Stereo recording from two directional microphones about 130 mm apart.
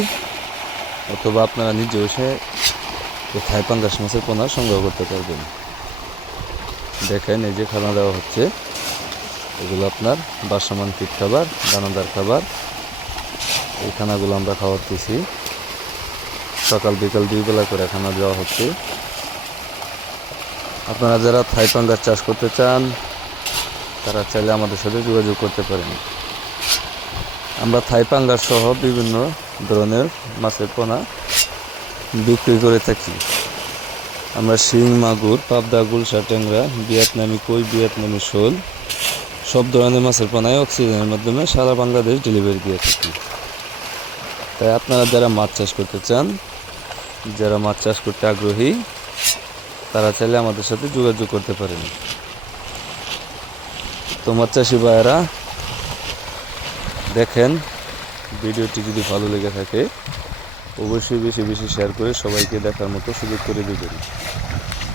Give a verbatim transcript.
অথবা আপনারা নিজেও এসে কোথায় পাঙ্গাস মাছের পোনা সংগ্রহ করতে পারবেন। দেখেন এই যে খানা দেওয়া হচ্ছে, এগুলো আপনার বাসমান ফিট খাবার, দানাদার খাবার। এই খানাগুলো আমরা খাওয়াতেছি, সকাল বিকাল দুই বেলা করে খানা দেওয়া হচ্ছে। আপনারা যারা থাই পাঙ্গাস চাষ করতে চান তারা চাইলে আমাদের সাথে যোগাযোগ করতে পারেন। আমরা থাই পাঙ্গাস সহ বিভিন্ন ধরনের মাছের পোনা বিক্রি করে থাকি। আমরা শিং, মাগুর, পাবদা, গুলশা, ট্যাংরা, ভিয়েতনামি কই, ভিয়েতনামি শোল সব ধরনের মাছের পোনায় অক্সিজেনের মাধ্যমে সারা বাংলাদেশ ডেলিভারি দিয়ে থাকি। তাই আপনারা যারা মাছ চাষ করতে চান, যারা মাছ চাষ করতে আগ্রহী, তারা চাইলে আমাদের সাথে যোগাযোগ করতে পারেন। তো মাছ চাষি ভাইয়েরা দেখেন, ভিডিওটি যদি ভালো লেগে থাকে অবশ্যই বেশি বেশি শেয়ার করে সবাইকে দেখার মতো সুযোগ করে দেবেন।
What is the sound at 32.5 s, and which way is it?
Speech, 20° right (ahead or behind).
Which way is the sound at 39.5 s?
55° right (ahead or behind).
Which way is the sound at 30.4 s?
10° right (ahead or behind).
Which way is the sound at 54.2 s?
30° right (ahead or behind).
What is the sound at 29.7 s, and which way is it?
Speech, 20° right (ahead or behind).